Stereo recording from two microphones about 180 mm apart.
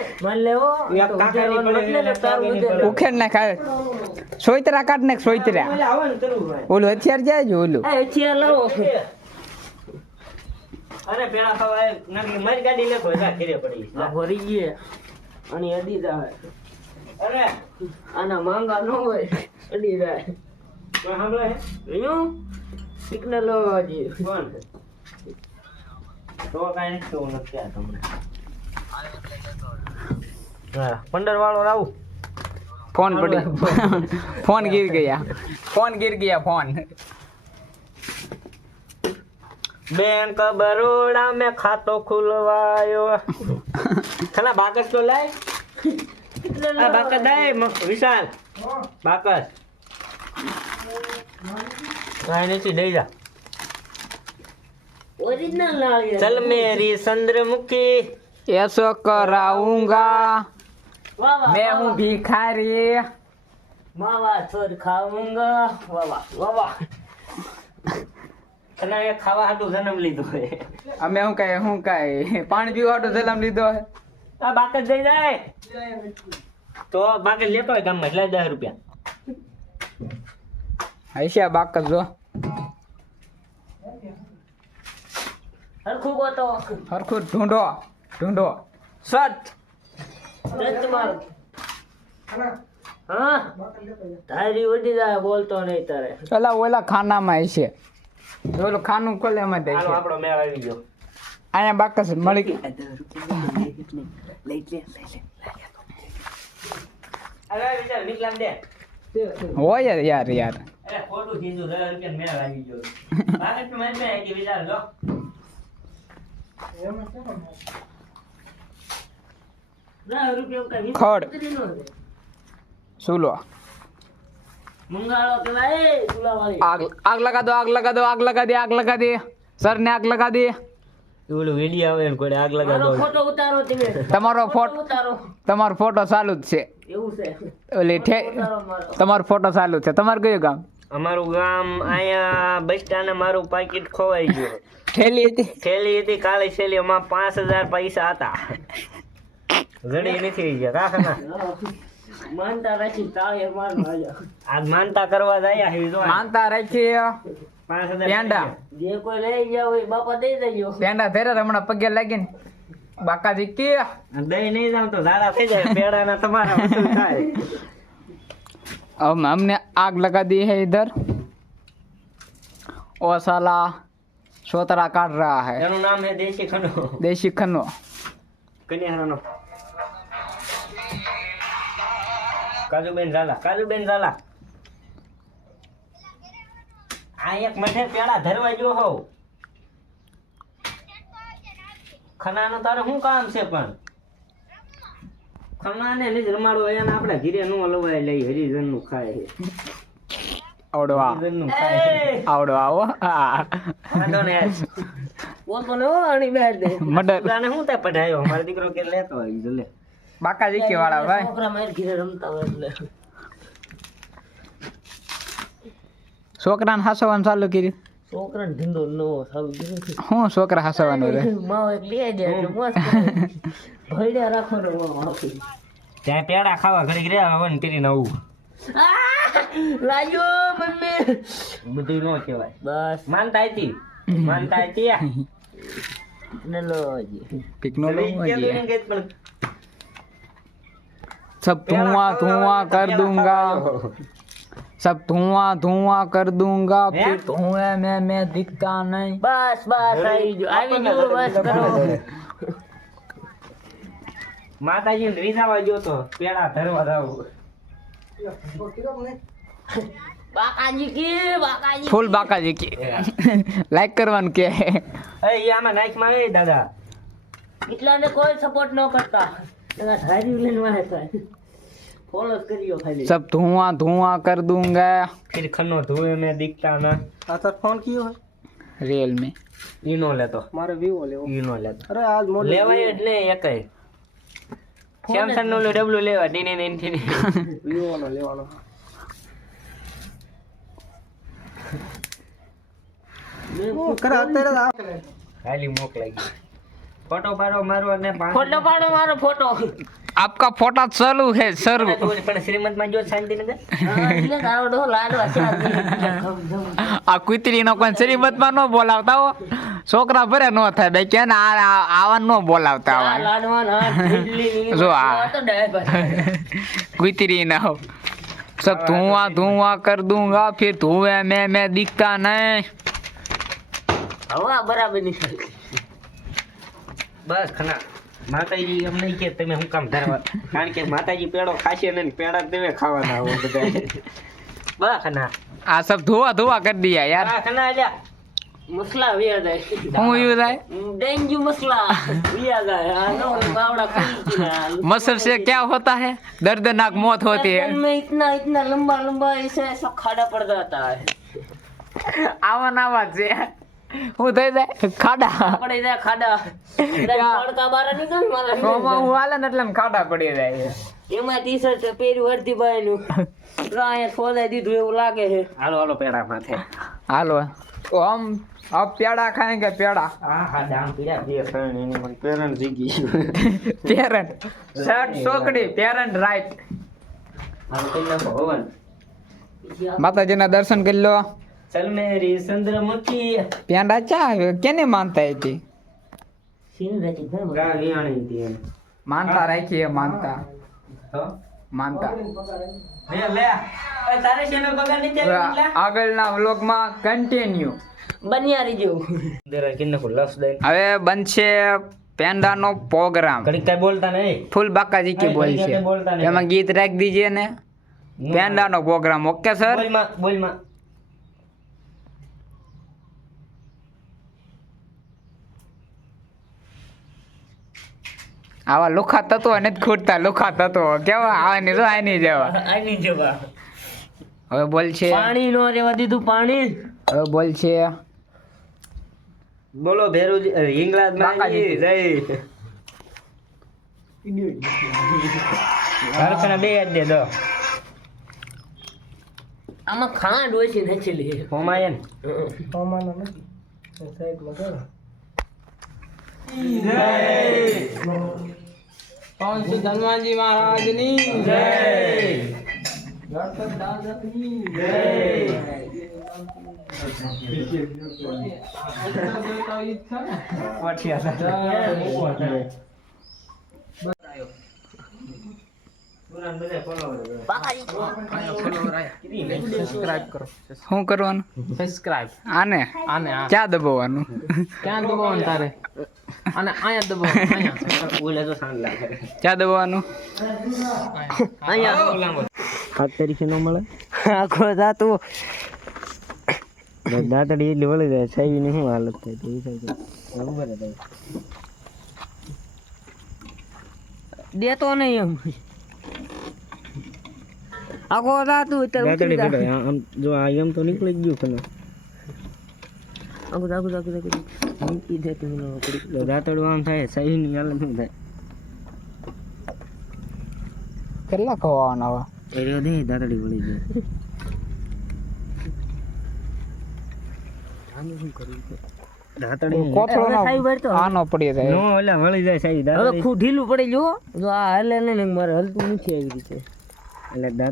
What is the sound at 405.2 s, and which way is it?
A man's voice, 30° right (ahead or behind).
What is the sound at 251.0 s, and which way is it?
Speech, centre (ahead or behind).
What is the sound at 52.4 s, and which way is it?
Speech, 25° left (ahead or behind).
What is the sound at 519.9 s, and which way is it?
Speech, 20° left (ahead or behind).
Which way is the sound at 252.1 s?
Centre (ahead or behind).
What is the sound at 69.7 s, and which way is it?
Speech, 10° left (ahead or behind).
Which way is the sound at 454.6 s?
5° left (ahead or behind).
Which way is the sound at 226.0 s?
40° left (ahead or behind).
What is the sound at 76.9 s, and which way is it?
A man's voice, 40° left (ahead or behind).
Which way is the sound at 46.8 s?
50° right (ahead or behind).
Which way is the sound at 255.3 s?
35° left (ahead or behind).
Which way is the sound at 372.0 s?
10° right (ahead or behind).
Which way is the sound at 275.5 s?
35° left (ahead or behind).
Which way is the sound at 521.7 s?
45° left (ahead or behind).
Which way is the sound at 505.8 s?
80° left.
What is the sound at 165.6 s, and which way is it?
Speech, 5° left (ahead or behind).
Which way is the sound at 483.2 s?
30° right (ahead or behind).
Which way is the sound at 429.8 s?
50° right (ahead or behind).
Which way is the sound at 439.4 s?
20° right (ahead or behind).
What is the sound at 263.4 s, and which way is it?
Speech, 25° right (ahead or behind).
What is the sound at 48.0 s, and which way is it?
Speech, 45° right (ahead or behind).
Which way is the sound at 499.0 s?
60° left (ahead or behind).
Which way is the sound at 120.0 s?
45° left (ahead or behind).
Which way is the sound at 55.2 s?
65° left (ahead or behind).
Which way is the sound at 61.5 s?
10° left (ahead or behind).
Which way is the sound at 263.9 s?
Centre (ahead or behind).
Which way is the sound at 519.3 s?
45° left (ahead or behind).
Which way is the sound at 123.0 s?
5° left (ahead or behind).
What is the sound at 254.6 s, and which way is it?
A man's voice, 55° right (ahead or behind).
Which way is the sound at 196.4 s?
55° left (ahead or behind).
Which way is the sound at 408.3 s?
10° left (ahead or behind).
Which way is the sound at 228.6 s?
65° left (ahead or behind).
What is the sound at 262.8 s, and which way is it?
A man's voice, 45° right (ahead or behind).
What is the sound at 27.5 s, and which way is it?
Speech, 15° right (ahead or behind).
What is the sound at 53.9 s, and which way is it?
Typewriter, 5° left (ahead or behind).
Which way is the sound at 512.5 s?
65° left (ahead or behind).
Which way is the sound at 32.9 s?
Centre (ahead or behind).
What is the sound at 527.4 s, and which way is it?
Speech, 45° left (ahead or behind).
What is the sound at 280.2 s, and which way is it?
Speech, 10° left (ahead or behind).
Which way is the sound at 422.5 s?
65° left (ahead or behind).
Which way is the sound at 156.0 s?
10° left (ahead or behind).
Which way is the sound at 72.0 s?
5° left (ahead or behind).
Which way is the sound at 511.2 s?
15° left (ahead or behind).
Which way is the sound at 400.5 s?
5° left (ahead or behind).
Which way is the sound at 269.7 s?
70° left (ahead or behind).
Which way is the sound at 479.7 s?
Centre (ahead or behind).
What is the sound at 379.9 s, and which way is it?
Speech, 10° right (ahead or behind).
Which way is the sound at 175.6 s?
60° right (ahead or behind).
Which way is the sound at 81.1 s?
15° right (ahead or behind).